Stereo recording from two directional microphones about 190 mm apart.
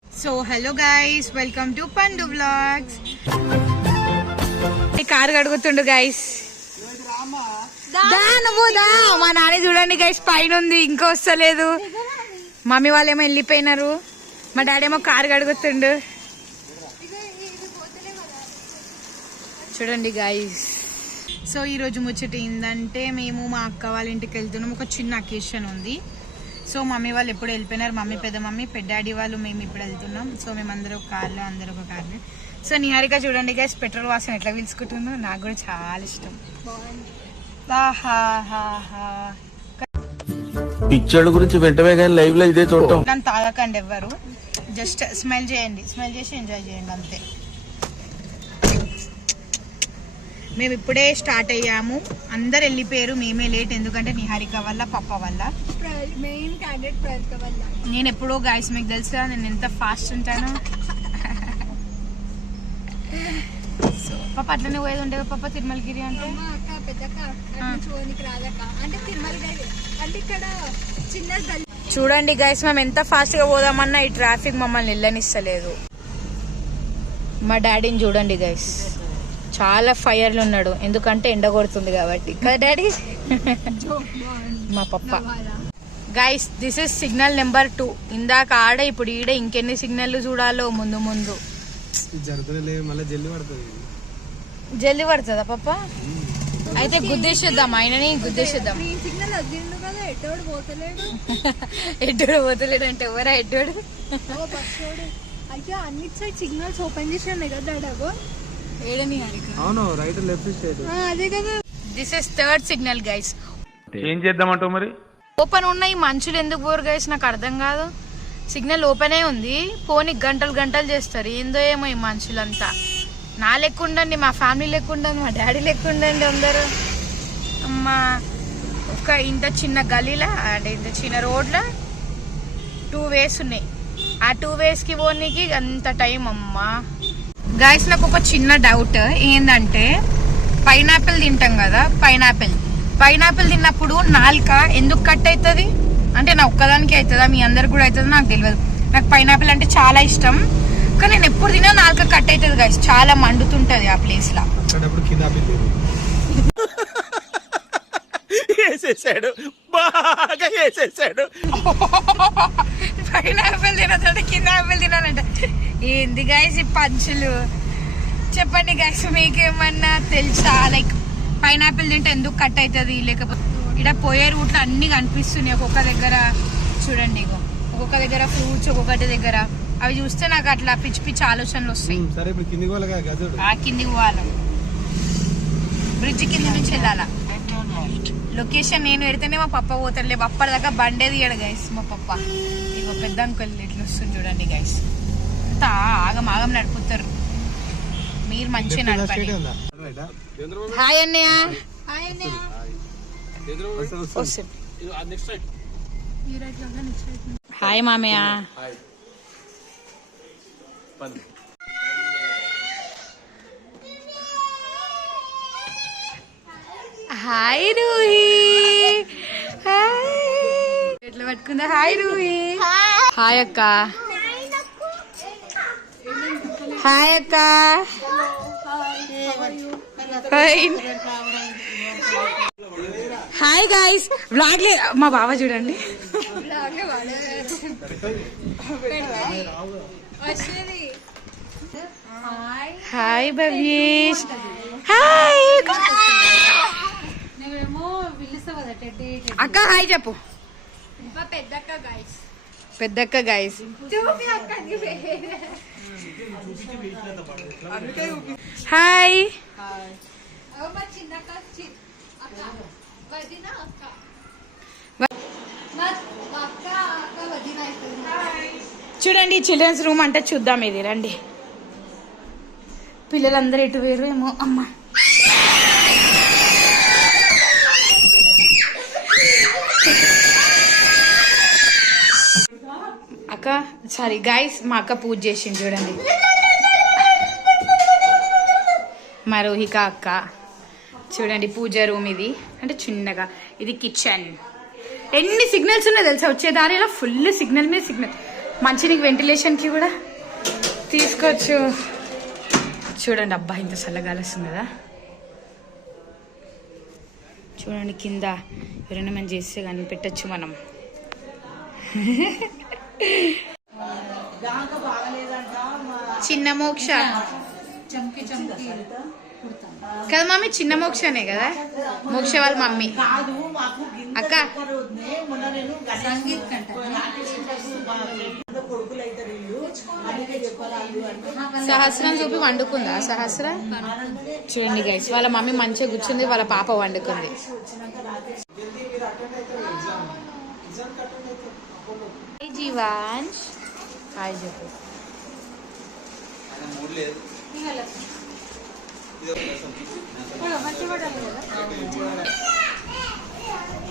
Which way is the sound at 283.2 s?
5° left (ahead or behind).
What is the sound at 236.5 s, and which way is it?
Speech, 55° left (ahead or behind).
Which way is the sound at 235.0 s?
Centre (ahead or behind).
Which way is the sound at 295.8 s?
10° left (ahead or behind).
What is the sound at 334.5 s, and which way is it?
A woman's voice, 30° left (ahead or behind).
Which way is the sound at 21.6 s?
Centre (ahead or behind).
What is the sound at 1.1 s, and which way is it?
Speech, centre (ahead or behind).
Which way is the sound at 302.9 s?
5° left (ahead or behind).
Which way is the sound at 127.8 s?
10° left (ahead or behind).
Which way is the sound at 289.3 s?
5° left (ahead or behind).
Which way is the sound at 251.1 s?
65° left (ahead or behind).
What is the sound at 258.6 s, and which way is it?
A woman's voice, 5° left (ahead or behind).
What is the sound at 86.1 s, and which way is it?
Speech, 5° left (ahead or behind).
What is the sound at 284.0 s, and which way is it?
A woman's voice, centre (ahead or behind).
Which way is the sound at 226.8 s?
15° right (ahead or behind).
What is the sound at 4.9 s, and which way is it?
Speech, 10° left (ahead or behind).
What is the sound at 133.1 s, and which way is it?
Speech, 5° left (ahead or behind).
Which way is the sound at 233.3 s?
25° left (ahead or behind).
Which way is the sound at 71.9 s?
15° left (ahead or behind).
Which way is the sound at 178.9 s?
Centre (ahead or behind).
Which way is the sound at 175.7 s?
15° right (ahead or behind).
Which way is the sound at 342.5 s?
5° left (ahead or behind).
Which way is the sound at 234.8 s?
15° left (ahead or behind).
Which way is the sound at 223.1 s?
25° left (ahead or behind).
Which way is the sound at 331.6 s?
25° left (ahead or behind).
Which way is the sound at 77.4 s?
35° right (ahead or behind).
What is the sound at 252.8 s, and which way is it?
Speech, centre (ahead or behind).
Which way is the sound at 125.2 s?
35° right (ahead or behind).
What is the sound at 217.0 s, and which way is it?
Baby cry, centre (ahead or behind).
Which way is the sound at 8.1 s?
15° left (ahead or behind).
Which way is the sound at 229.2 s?
70° left (ahead or behind).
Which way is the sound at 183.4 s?
5° left (ahead or behind).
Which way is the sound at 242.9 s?
Centre (ahead or behind).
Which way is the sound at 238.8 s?
60° left (ahead or behind).